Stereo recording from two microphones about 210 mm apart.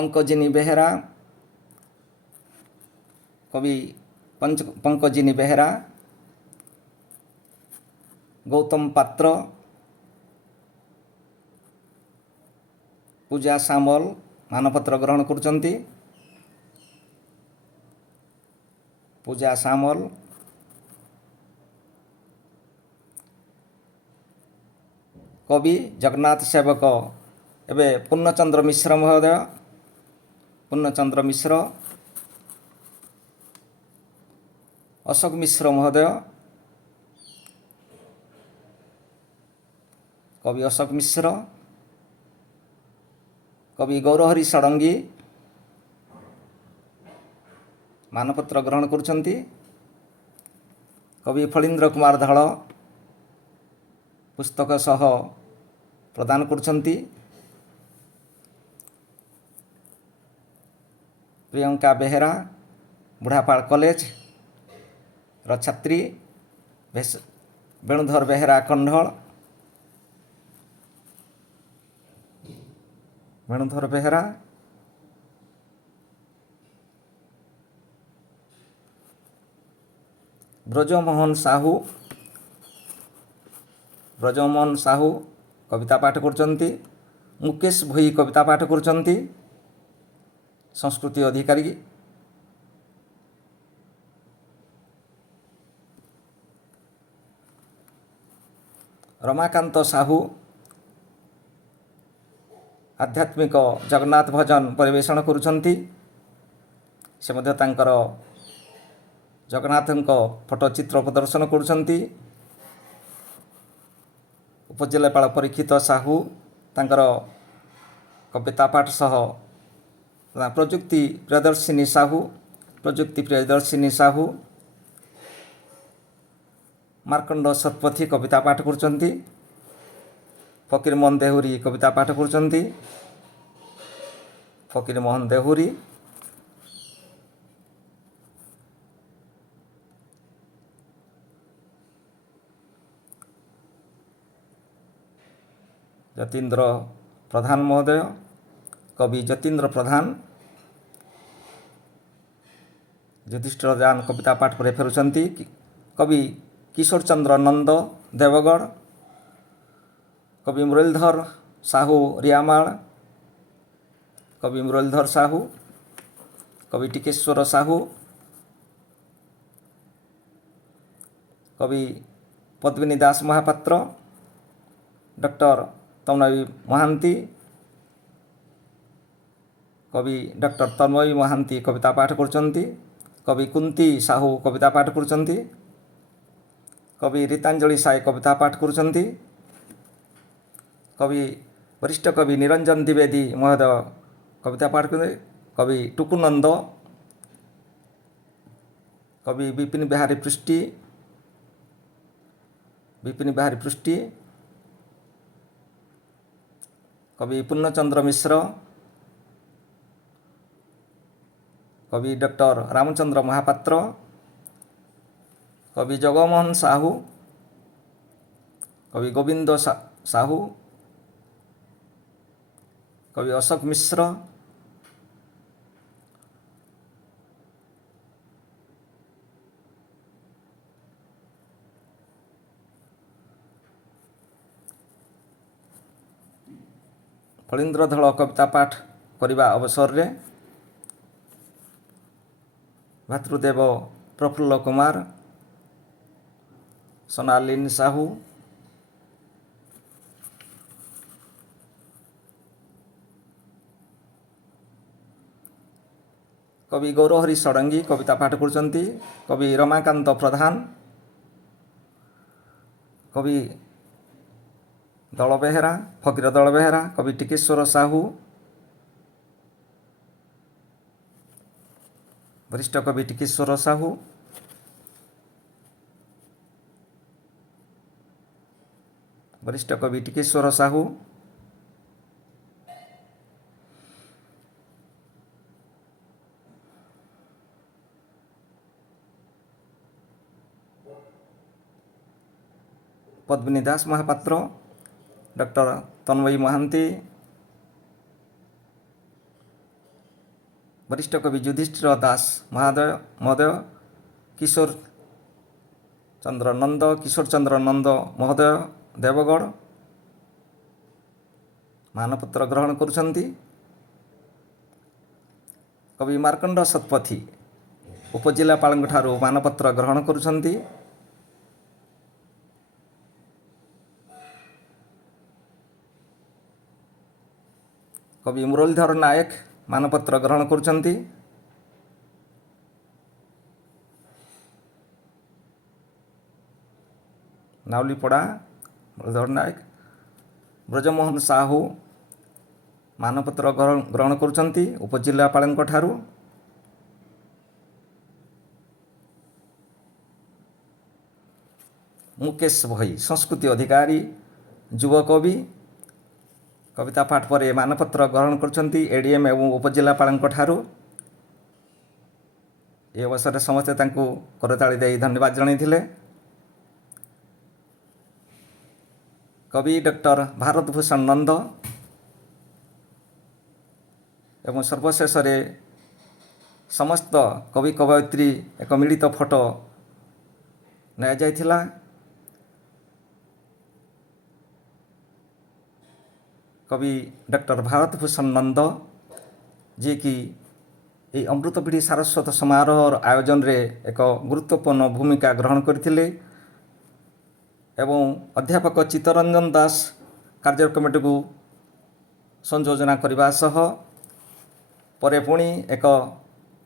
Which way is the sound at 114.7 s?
15° left (ahead or behind).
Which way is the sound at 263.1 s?
10° left (ahead or behind).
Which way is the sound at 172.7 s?
15° left (ahead or behind).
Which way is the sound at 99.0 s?
15° left (ahead or behind).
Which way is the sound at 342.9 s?
10° left (ahead or behind).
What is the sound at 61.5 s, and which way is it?
Speech, 20° left (ahead or behind).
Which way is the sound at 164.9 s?
15° left (ahead or behind).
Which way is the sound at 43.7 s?
20° left (ahead or behind).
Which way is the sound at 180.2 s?
15° left (ahead or behind).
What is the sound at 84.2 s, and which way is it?
Speech, 10° left (ahead or behind).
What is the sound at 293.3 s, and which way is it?
A man's voice, 10° left (ahead or behind).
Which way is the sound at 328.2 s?
10° left (ahead or behind).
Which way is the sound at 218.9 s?
15° left (ahead or behind).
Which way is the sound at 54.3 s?
15° left (ahead or behind).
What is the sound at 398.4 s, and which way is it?
A man's voice, 15° left (ahead or behind).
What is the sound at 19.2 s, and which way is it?
Speech, 20° left (ahead or behind).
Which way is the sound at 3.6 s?
15° left (ahead or behind).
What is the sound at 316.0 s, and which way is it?
A man's voice, 10° left (ahead or behind).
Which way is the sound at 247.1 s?
15° left (ahead or behind).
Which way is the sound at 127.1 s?
15° left (ahead or behind).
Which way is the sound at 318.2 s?
10° left (ahead or behind).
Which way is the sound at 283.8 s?
10° left (ahead or behind).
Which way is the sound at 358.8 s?
10° left (ahead or behind).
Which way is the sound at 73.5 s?
10° left (ahead or behind).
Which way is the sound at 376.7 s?
10° left (ahead or behind).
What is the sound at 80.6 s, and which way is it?
Speech, 15° left (ahead or behind).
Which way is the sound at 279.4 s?
10° left (ahead or behind).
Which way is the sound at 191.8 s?
15° left (ahead or behind).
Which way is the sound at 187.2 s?
15° left (ahead or behind).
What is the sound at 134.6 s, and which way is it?
A man's voice, 10° left (ahead or behind).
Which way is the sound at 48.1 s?
20° left (ahead or behind).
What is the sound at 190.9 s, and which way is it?
A man's voice, 15° left (ahead or behind).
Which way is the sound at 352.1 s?
10° left (ahead or behind).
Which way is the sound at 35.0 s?
20° left (ahead or behind).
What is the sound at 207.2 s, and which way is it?
A man's voice, 10° left (ahead or behind).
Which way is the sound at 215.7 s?
15° left (ahead or behind).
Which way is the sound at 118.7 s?
15° left (ahead or behind).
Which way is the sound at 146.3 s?
10° left (ahead or behind).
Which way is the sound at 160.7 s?
15° left (ahead or behind).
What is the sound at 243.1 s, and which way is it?
A man's voice, 10° left (ahead or behind).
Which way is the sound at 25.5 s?
20° left (ahead or behind).